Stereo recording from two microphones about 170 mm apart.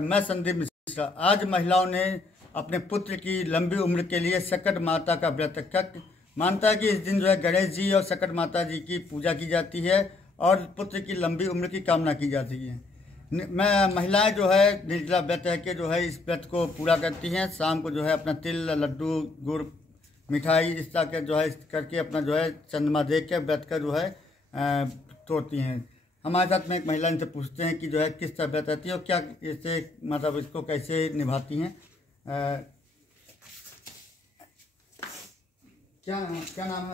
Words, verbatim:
मैं संदीप मिश्रा। आज महिलाओं ने अपने पुत्र की लंबी उम्र के लिए सकट माता का व्रत रखा। मानता है कि इस दिन जो है गणेश जी और सकट माता जी की पूजा की जाती है और पुत्र की लंबी उम्र की कामना की जाती है। मैं महिलाएं जो है निर्जला व्रत है कि जो है इस व्रत को पूरा करती हैं। शाम को जो है अपना तिल, लड्डू, गुड़, मिठाई इस तरह के जो है करके अपना जो है चंद्रमा देख के व्रत का जो है तोड़ती हैं। हमारे साथ में एक महिला इनसे पूछते हैं कि जो है किस तरह व्रत रहती है और क्या इससे मतलब इसको कैसे निभाती हैं। आ, क्या क्या नाम है?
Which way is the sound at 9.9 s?
35° left (ahead or behind).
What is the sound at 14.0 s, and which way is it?
A man's voice, 5° left (ahead or behind).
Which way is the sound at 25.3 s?
35° left (ahead or behind).